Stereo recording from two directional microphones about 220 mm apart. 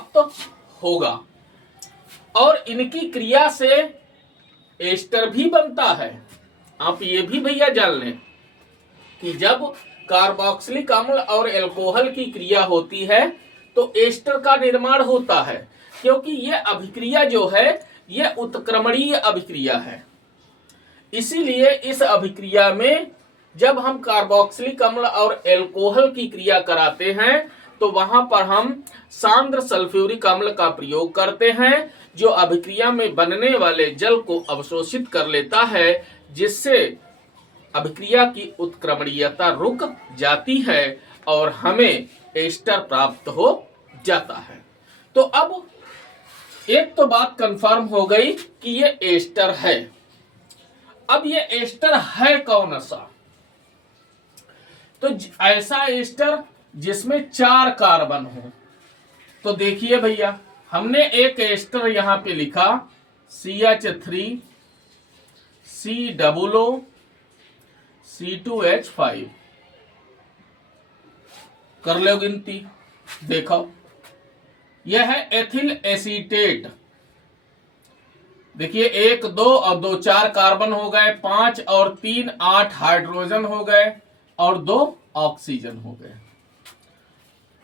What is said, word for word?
होगा और इनकी क्रिया से एस्टर भी बनता है। आप ये भी भैया जान लें कि जब कार्बोक्सिलिक अम्ल और अल्कोहल की क्रिया होती है तो एस्टर का निर्माण होता है, क्योंकि ये अभिक्रिया जो है ये उत्क्रमणीय अभिक्रिया है। इसीलिए इस अभिक्रिया में जब हम कार्बोक्सिलिक अम्ल और अल्कोहल की क्रिया कराते हैं तो वहां पर हम सांद्र सल्फ्यूरिक अम्ल का प्रयोग करते हैं, जो अभिक्रिया में बनने वाले जल को अवशोषित कर लेता है, जिससे अभिक्रिया की उत्क्रमणीयता रुक जाती है और हमें एस्टर प्राप्त हो जाता है। तो अब एक तो बात कंफर्म हो गई कि ये एस्टर है। अब ये एस्टर है कौन सा? तो ऐसा एस्टर जिसमें चार कार्बन हो। तो देखिए भैया, हमने एक एस्टर यहां पे लिखा C H three C double O C to H five. कर लो गिनती, देखो यह है एथिल एसीटेट। देखिए एक दो और दो चार कार्बन हो गए, पांच और तीन आठ हाइड्रोजन हो गए और दो ऑक्सीजन हो गए।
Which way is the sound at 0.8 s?
15° left (ahead or behind).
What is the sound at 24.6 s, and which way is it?
Speech, 10° left (ahead or behind).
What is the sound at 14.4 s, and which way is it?
Speech, 10° left (ahead or behind).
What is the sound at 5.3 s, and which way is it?
Speech, 15° left (ahead or behind).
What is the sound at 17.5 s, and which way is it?
Speech, 15° left (ahead or behind).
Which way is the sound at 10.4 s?
10° left (ahead or behind).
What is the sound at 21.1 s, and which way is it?
Speech, 10° left (ahead or behind).